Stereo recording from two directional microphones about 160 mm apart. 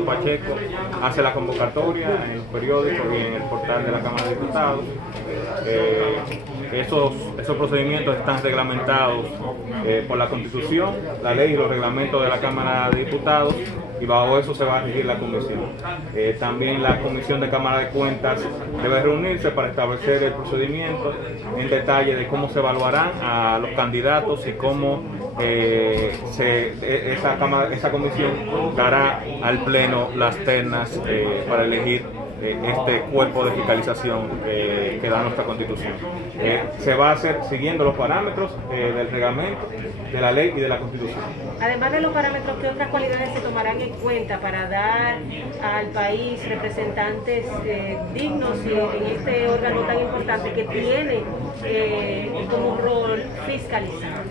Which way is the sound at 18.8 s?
20° right (ahead or behind).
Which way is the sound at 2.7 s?
25° right (ahead or behind).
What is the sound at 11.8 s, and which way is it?
A man's voice, 20° right (ahead or behind).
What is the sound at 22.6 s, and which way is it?
A man's voice, 20° right (ahead or behind).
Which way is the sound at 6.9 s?
15° right (ahead or behind).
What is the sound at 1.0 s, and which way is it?
A man's voice, 20° right (ahead or behind).